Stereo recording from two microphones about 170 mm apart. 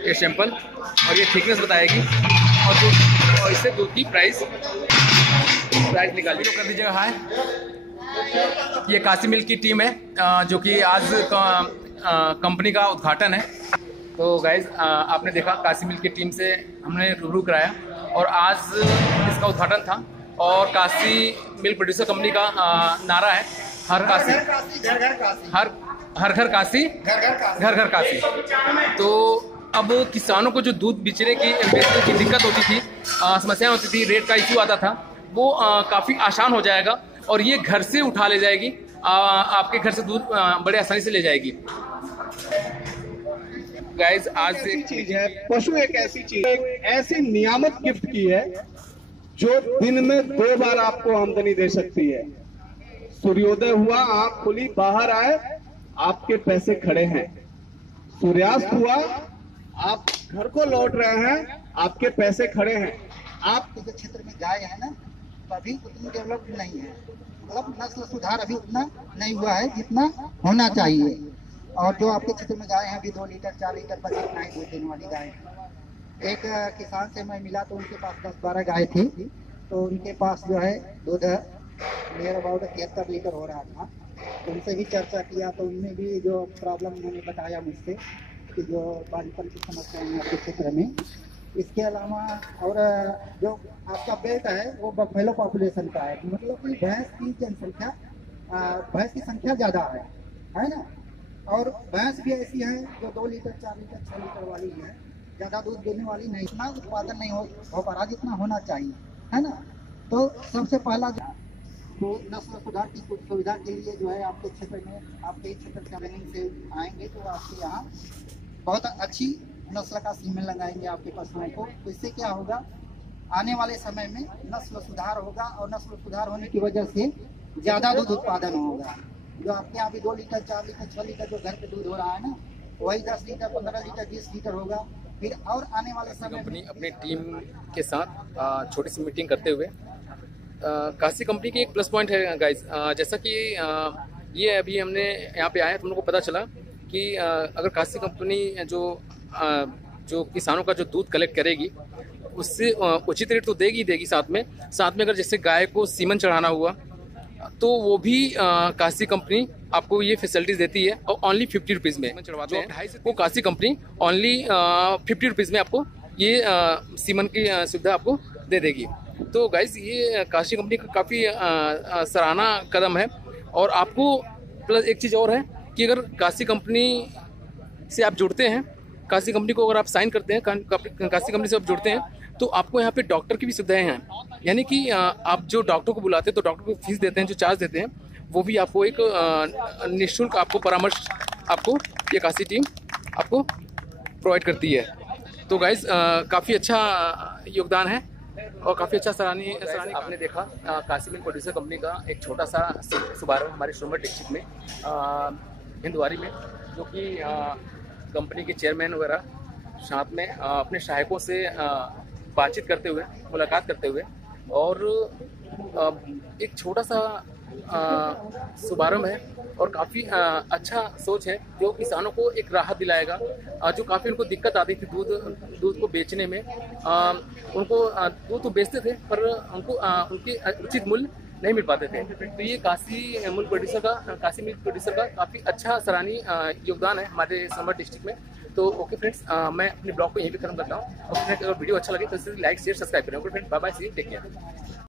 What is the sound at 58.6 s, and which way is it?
A man's voice, 40° left (ahead or behind).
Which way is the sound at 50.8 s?
40° left (ahead or behind).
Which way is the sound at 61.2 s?
60° left (ahead or behind).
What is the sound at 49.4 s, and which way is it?
A man's voice, 30° left (ahead or behind).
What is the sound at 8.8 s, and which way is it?
A man's voice, 15° right (ahead or behind).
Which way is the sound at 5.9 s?
10° right (ahead or behind).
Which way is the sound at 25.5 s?
5° right (ahead or behind).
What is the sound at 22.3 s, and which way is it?
Speech, 10° right (ahead or behind).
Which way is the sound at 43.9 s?
5° right (ahead or behind).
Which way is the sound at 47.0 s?
35° left (ahead or behind).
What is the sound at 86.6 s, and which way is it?
Speech, 30° right (ahead or behind).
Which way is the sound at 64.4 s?
5° left (ahead or behind).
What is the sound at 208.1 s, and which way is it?
Speech, 15° right (ahead or behind).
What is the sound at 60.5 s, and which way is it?
A man's voice, 35° left (ahead or behind).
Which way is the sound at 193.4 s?
15° right (ahead or behind).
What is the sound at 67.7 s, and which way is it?
A man's voice, centre (ahead or behind).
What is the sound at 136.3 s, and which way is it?
Speech, centre (ahead or behind).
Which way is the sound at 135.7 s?
10° left (ahead or behind).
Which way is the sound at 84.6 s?
20° right (ahead or behind).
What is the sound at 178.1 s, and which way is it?
Speech, centre (ahead or behind).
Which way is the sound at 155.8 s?
Centre (ahead or behind).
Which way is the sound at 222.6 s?
20° right (ahead or behind).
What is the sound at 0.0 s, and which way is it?
A man's voice, 15° right (ahead or behind).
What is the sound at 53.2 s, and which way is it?
A man's voice, 25° left (ahead or behind).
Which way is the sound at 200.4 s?
15° right (ahead or behind).